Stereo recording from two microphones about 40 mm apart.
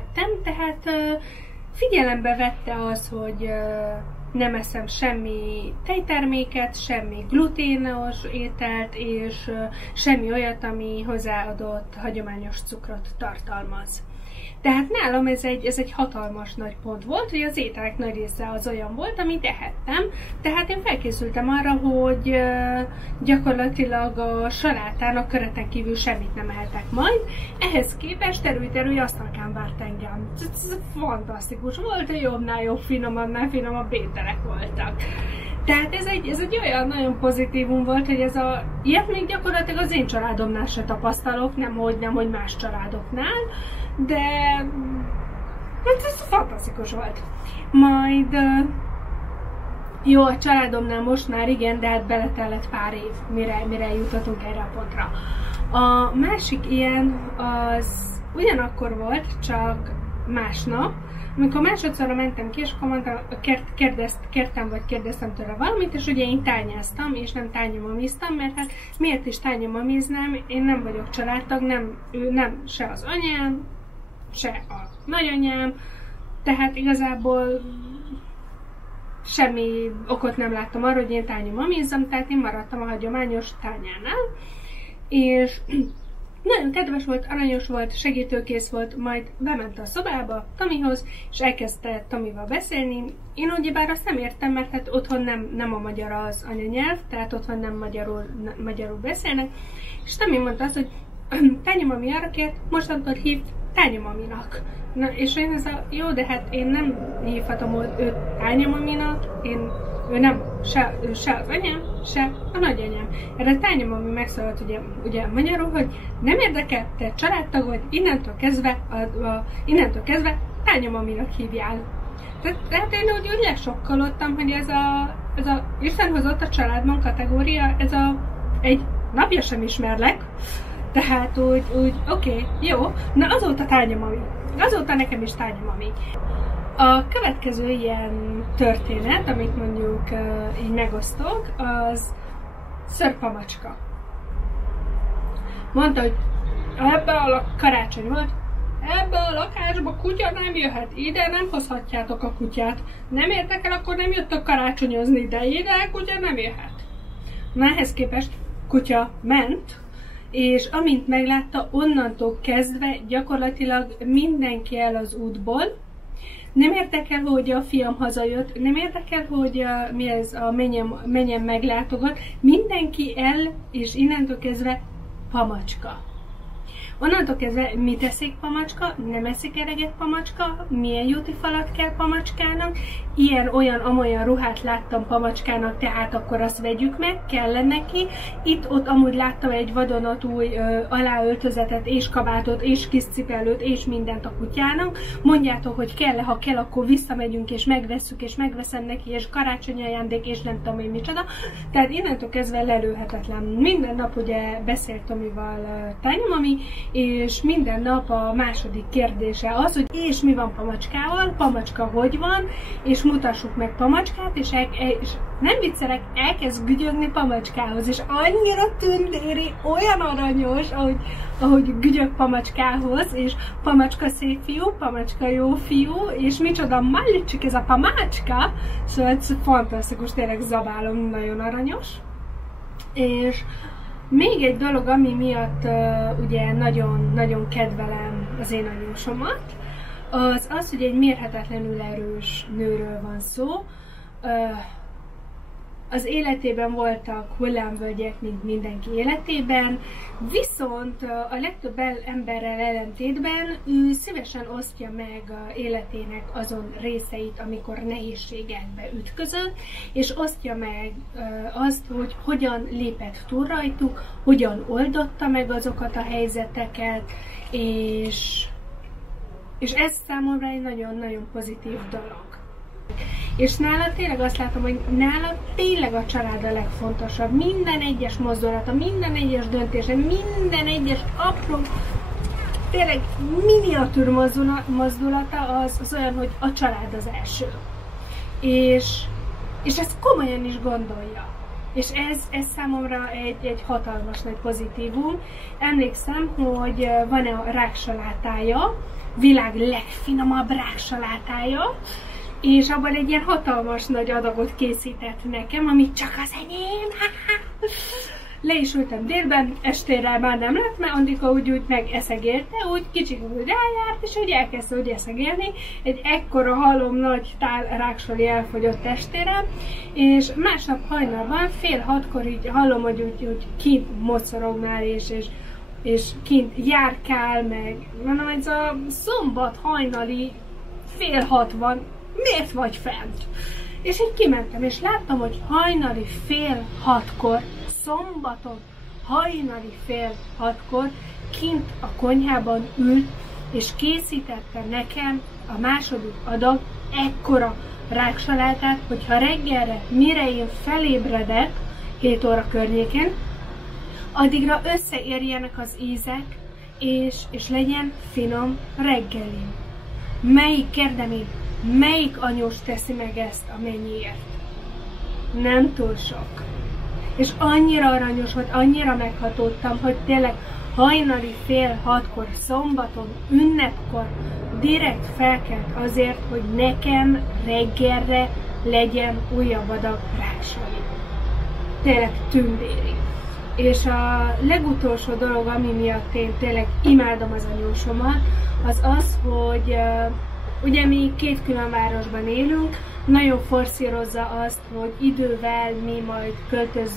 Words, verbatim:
Tehát figyelembe vette az, hogy nem eszem semmi tejterméket, semmi gluténos ételt, és semmi olyat, ami hozzáadott hagyományos cukrot tartalmaz. Tehát nálam ez egy, ez egy hatalmas nagy pont volt, hogy az ételek nagy része az olyan volt, amit ehettem. Tehát én felkészültem arra, hogy gyakorlatilag a salátának köreten kívül semmit nem ehetek majd. Ehhez képest erőj-terőj asztalkán várt engem. Ez fantasztikus volt, hogy jobbnál jobb, finomabbnál finomabb ételek voltak. Tehát ez egy, ez egy olyan nagyon pozitívum volt, hogy ez a, ilyet még gyakorlatilag az én családomnál se tapasztalok, nemhogy, nemhogy más családoknál, de hát ez fantasztikus volt. Majd jó, a családomnál most már igen, de hát beletellett pár év, mire, mire jutottunk erre a pontra. A másik ilyen az ugyanakkor volt, csak másnap, amikor másodszorra mentem ki, és akkor mondtam, kérdezt, kértem, vagy kérdeztem tőle valamit, és ugye én tányáztam, és nem tányamamiztam, mert hát miért is tányamamiznám, én nem vagyok családtag, nem, ő nem se az anyám, se a nagyanyám, tehát igazából semmi okot nem láttam arra, hogy én tányamamizzam, tehát én maradtam a hagyományos tányánál, és nagyon kedves volt, aranyos volt, segítőkész volt, majd bement a szobába Tomihoz, és elkezdte Tomival beszélni. Én ugyebár azt nem értem, mert hát otthon nem, nem a magyar az anyanyelv, tehát otthon nem magyarul, ne, magyarul beszélnek, és Tomi mondta azt, hogy tányamami arra kért, mostantól hívt tányamaminak. Na, és én ez a, jó, de hát én nem hívhatom őt tányamaminak, én ő nem, se, ő se az anyám, se a nagyanyám. Erre tányamami megszólalt ugye, ugye magyarul, hogy nem érdekel, te családtag vagy, innentől kezdve, a, a, innentől kezdve tányamaminak hívjál. Tehát, tehát én úgy, úgy lesokkolottam, hogy ez a, ez a Isten hozott a családban kategória, ez a egy napja sem ismerlek, tehát úgy, úgy oké, okay, jó, na azóta tányamami. Azóta nekem is tányamami. A következő ilyen történet, amit mondjuk uh, így megosztok, az szörpamacska. Mondta, hogy ebbe a karácsony volt, ebbe a lakásba kutya nem jöhet, ide nem hozhatjátok a kutyát. Nem érdekel, akkor nem jöttök karácsonyozni, de ide a kutya nem jöhet. Na ehhez képest kutya ment, és amint meglátta, onnantól kezdve gyakorlatilag mindenki el az útból. Nem érdekel, hogy a fiam hazajött, nem érdekel, hogy a, mi ez a menyem, menyem meglátogat, mindenki el, és innentől kezdve pamacska. Onnantól kezdve mit eszik pamacska, nem eszik eleget pamacska, milyen jutifalat kell pamacskának, ilyen, olyan, amolyan ruhát láttam pamacskának, tehát akkor azt vegyük meg, kell neki. Itt-ott amúgy láttam egy vadonatúj ö, aláöltözetet, és kabátot, és kis cipellőt, és mindent a kutyának. Mondjátok, hogy kell, ha kell, akkor visszamegyünk, és megvesszük, és megveszem neki, és karácsonyi ajándék, és nem tudom én micsoda. Tehát innentől kezdve lelőhetetlen. Minden nap ugye beszélt Tomival nagymami, és minden nap a második kérdése az, hogy és mi van Pamacskával, Pamacska hogy van, és mutassuk meg Pamacskát, és, el, és nem viccelek, elkezd gügyögni Pamacskához, és annyira tündéri, olyan aranyos, ahogy, ahogy gügyög Pamacskához, és Pamacska szép fiú, Pamacska jó fiú, és micsoda malcsik ez a Pamacska, szóval ez fantasztikus, tényleg zabálom, nagyon aranyos. És még egy dolog, ami miatt uh, ugye nagyon-nagyon kedvelem az én anyósomat, az az, hogy egy mérhetetlenül erős nőről van szó. Uh, az életében voltak hullámvölgyek, mint mindenki életében, viszont uh, a legtöbb emberrel ellentétben ő szívesen osztja meg uh, életének azon részeit, amikor nehézségekbe ütközött, és osztja meg uh, azt, hogy hogyan lépett túl rajtuk, hogyan oldotta meg azokat a helyzeteket, és, és ez számomra egy nagyon-nagyon pozitív dolog. És nála tényleg azt látom, hogy nála tényleg a család a legfontosabb. Minden egyes mozdulata, minden egyes döntése, minden egyes apró, tényleg miniatűr mozdulata az, az olyan, hogy a család az első. És, és ezt komolyan is gondolja. És ez, ez számomra egy, egy hatalmas nagy pozitívum. Emlékszem, hogy van-e a ráksalátája, világ legfinomabb ráksalátája, és abban egy ilyen hatalmas nagy adagot készített nekem, amit csak az enyém. Le is ültem délben, estére már nem lett, mert Andika úgy, úgy megeszegélte, úgy kicsit úgy rájárt, és úgy elkezdte úgy eszegélni. Egy ekkora halom nagy tál ráksoli elfogyott estére, és másnap hajnalban fél hatkor így hallom, hogy úgy, úgy kint mocorog már, és, és és kint járkál, meg mondom, ez a szombat hajnali fél hat van, miért vagy fent? És így kimentem, és láttam, hogy hajnali fél hatkor, szombaton hajnali fél hatkor kint a konyhában ült, és készítette nekem a második adag ekkora ráksalátát, hogyha reggelre, mire én felébredek, hét óra környékén, addigra összeérjenek az ízek, és, és legyen finom reggelim. Melyik, kérdem én, melyik anyós teszi meg ezt a mennyiért? Nem túl sok. És annyira aranyos volt, annyira meghatódtam, hogy tényleg hajnali fél hatkor, szombaton, ünnepkor direkt felkelt azért, hogy nekem reggelre legyen újabb adag ráksali. Tényleg tündéri. És a legutolsó dolog, ami miatt én tényleg imádom az anyósomat, az az, hogy uh, ugye mi két külön városban élünk, nagyon forszírozza azt, hogy idővel mi majd költözünk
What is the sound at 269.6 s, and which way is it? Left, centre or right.
Speech, left.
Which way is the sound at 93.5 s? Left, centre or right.
Left.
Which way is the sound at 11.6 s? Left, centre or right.
Left.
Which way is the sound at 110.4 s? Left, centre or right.
Left.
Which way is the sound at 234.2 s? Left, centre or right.
Left.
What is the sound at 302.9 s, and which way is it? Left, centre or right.
Speech, left.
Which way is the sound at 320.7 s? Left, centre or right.
Left.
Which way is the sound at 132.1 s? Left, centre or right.
Left.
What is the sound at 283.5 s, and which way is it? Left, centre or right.
A woman's voice, left.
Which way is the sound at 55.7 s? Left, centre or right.
Left.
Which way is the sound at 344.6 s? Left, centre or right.
Centre.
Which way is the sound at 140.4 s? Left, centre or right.
Centre.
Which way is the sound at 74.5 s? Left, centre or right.
Left.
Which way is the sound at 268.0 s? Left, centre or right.
Left.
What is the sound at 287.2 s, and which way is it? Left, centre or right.
Speech, left.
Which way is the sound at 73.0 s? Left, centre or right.
Left.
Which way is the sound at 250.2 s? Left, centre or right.
Left.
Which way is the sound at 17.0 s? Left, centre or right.
Left.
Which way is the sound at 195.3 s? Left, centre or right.
Left.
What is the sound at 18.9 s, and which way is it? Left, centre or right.
A woman's voice, left.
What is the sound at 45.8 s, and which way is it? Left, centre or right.
A woman's voice, left.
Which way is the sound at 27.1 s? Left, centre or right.
Left.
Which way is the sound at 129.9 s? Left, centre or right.
Left.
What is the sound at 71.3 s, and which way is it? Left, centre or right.
A woman's voice, left.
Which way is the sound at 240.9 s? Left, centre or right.
Left.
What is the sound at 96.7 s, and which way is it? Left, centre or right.
A woman's voice, left.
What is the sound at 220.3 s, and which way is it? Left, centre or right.
A woman's voice, left.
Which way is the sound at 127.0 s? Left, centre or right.
Left.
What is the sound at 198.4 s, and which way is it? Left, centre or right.
A woman's voice, left.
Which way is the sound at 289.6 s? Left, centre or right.
Left.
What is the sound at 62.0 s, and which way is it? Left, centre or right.
Speech, left.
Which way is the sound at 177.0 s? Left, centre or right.
Left.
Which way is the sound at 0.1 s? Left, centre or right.
Centre.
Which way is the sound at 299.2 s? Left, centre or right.
Left.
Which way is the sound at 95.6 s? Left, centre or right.
Centre.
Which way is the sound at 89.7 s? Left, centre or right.
Left.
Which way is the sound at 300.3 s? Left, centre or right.
Left.